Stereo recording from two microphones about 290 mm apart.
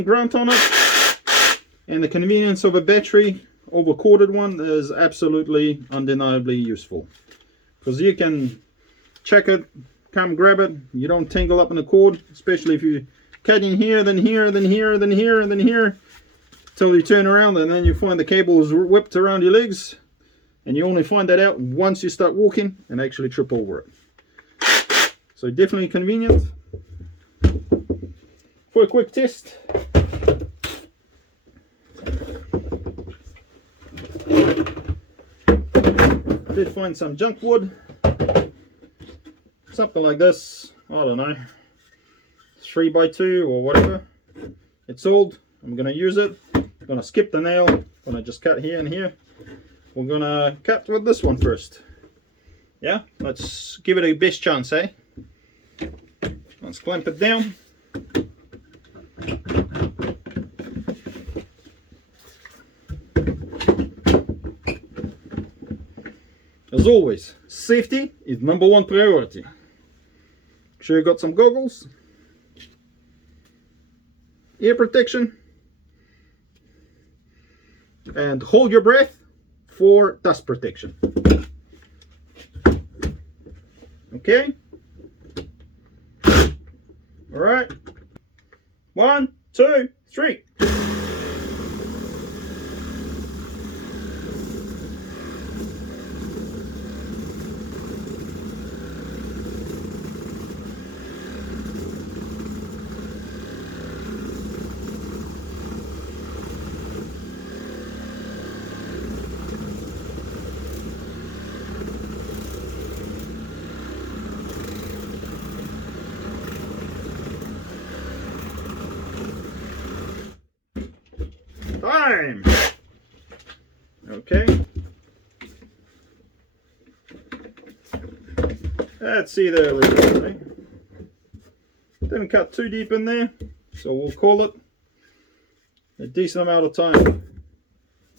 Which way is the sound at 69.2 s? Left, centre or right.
Left.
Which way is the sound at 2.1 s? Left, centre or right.
Left.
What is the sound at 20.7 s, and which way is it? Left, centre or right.
Speech, left.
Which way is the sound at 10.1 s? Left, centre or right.
Left.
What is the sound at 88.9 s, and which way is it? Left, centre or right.
Speech, left.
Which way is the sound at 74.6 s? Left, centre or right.
Left.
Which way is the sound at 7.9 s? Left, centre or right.
Left.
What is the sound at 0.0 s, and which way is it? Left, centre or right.
Speech, left.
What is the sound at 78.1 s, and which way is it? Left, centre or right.
Speech, left.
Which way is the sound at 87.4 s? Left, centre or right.
Left.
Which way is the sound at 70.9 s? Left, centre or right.
Left.